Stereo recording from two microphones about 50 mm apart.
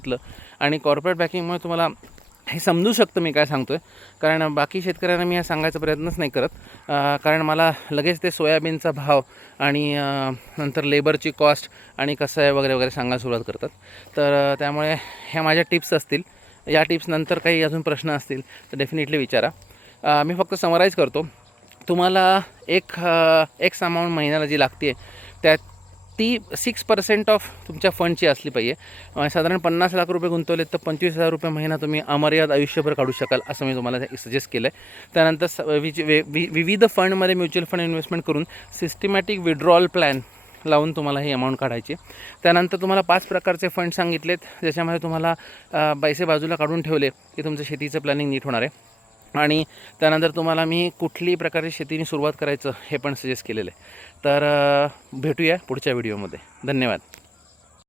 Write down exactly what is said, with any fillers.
आणि कॉर्पोरेट बँकिंगमुळे तुम्हाला हे समजू शकतं मी काय सांगतो आहे, कारण बाकी शेतकऱ्यांना मी हा सांगायचा प्रयत्नच नाही करत, कारण मला लगेच ते सोयाबीनचा भाव आणि नंतर लेबरची कॉस्ट आणि कसं आहे वगैरे वगैरे सांगायला सुरुवात करतात. तर त्यामुळे ह्या माझ्या टिप्स असतील. या टिप्सनंतर काही अजून प्रश्न असतील तर डेफिनेटली विचारा. मी फक्त समराईज करतो. तुम्हाला एक एक्स अमाऊंट महिन्याला जी लागते त्यात ती सिक्स पर्सेंट ऑफ तुमच्या फंडची असली पाहिजे. साधारण पन्नास लाख रुपये गुंतवलेत तर पंचवीस हजार रुपये महिना तुम्ही अमर्याद आयुष्यभर काढू शकाल असं मी तुम्हाला सजेस्ट केलं आहे. त्यानंतर वि विविध फंडमध्ये म्युच्युअल फंड इन्व्हेस्टमेंट करून सिस्टमॅटिक विड्रॉल प्लॅन लावून तुम्हाला ही अमाऊंट काढायची. त्यानंतर तुम्हाला पाच प्रकारचे फंड सांगितलेत ज्याच्यामध्ये तुम्हाला पैसे बाजूला काढून ठेवले की तुमचं शेतीचं प्लॅनिंग नीट होणार आहे. आणि त्यानंतर तुम्हाला मी कुठलीही प्रकारची शेतीने सुरुवात करायचं हे पण सजेस्ट केलेलं आहे. तर भेटूया पुढच्या व्हिडिओमध्ये. धन्यवाद.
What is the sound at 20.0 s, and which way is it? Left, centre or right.
Speech, left.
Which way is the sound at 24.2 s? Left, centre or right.
Left.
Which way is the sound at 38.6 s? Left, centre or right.
Left.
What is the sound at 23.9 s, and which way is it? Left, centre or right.
Speech, left.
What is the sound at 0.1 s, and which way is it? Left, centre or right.
Speech, left.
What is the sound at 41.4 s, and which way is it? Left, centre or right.
Speech, left.